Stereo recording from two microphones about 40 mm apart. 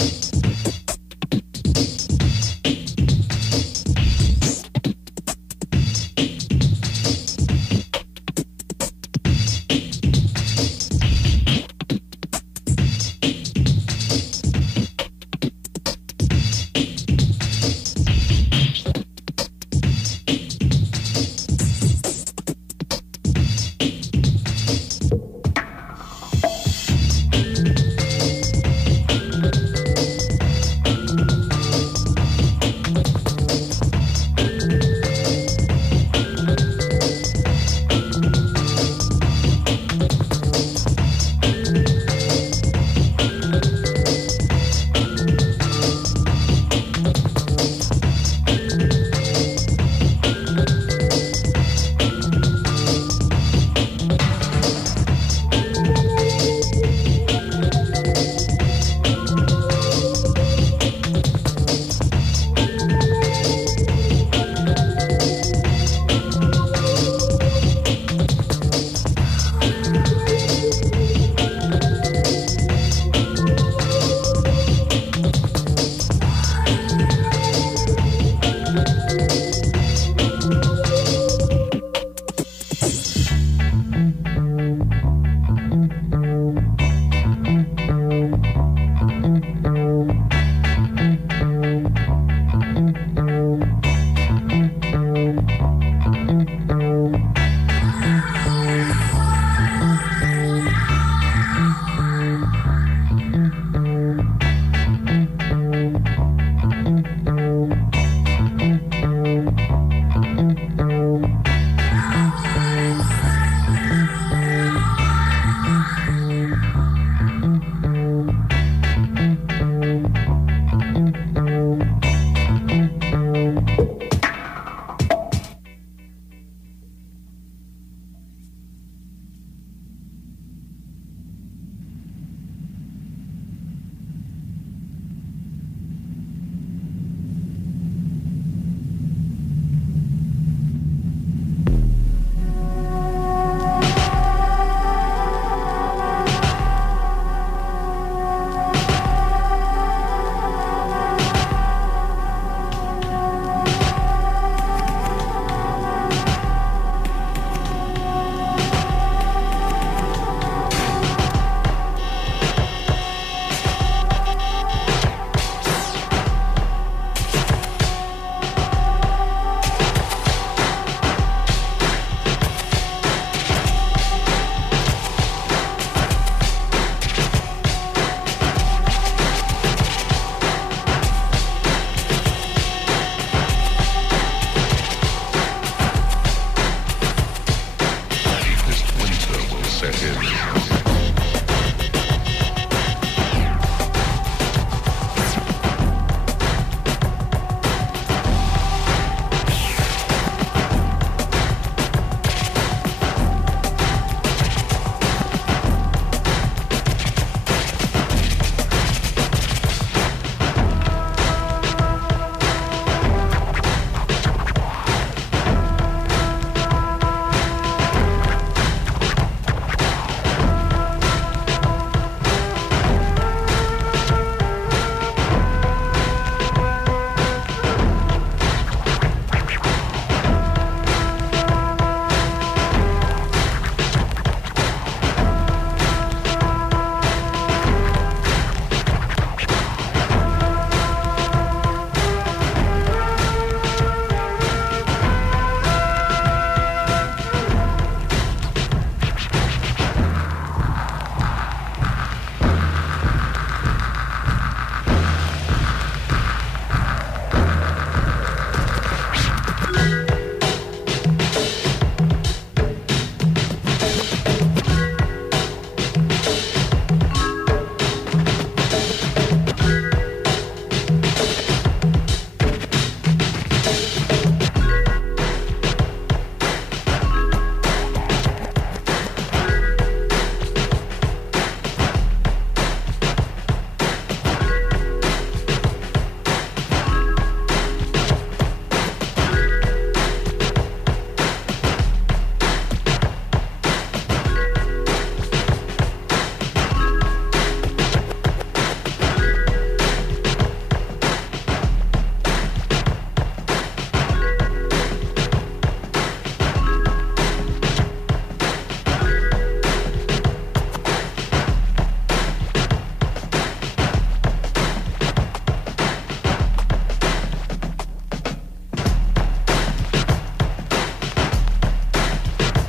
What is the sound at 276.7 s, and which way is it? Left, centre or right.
Music, centre.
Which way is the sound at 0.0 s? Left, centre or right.
Left.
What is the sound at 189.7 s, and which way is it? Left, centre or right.
Music, left.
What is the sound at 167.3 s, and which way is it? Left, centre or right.
Music, centre.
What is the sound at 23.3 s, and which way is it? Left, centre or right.
Music, centre.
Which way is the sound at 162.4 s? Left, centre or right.
Centre.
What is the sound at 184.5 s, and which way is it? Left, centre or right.
Music, centre.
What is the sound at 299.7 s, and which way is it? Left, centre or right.
Music, centre.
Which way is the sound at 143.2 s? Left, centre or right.
Centre.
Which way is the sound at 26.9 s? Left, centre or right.
Left.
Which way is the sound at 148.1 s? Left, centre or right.
Centre.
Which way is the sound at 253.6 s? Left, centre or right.
Centre.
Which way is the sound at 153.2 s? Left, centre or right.
Centre.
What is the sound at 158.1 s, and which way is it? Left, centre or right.
Music, centre.